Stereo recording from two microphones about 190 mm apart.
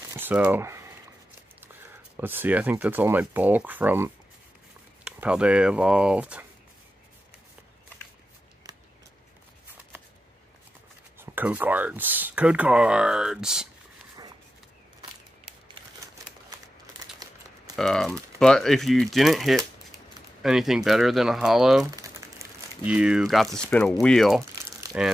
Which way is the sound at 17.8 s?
5° left (ahead or behind).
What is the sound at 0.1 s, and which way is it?
Speech, 10° right (ahead or behind).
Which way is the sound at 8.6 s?
20° right (ahead or behind).